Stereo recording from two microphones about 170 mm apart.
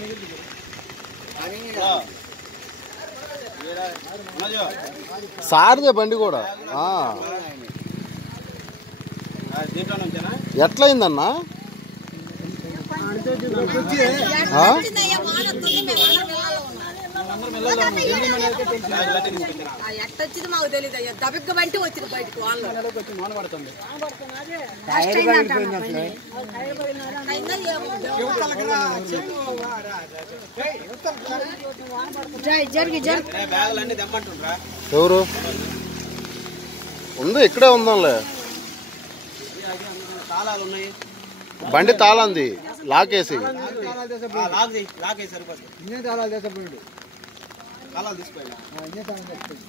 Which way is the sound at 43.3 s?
75° left (ahead or behind).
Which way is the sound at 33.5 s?
65° left (ahead or behind).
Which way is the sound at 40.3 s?
75° left (ahead or behind).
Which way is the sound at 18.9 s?
65° left (ahead or behind).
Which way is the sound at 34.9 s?
20° left (ahead or behind).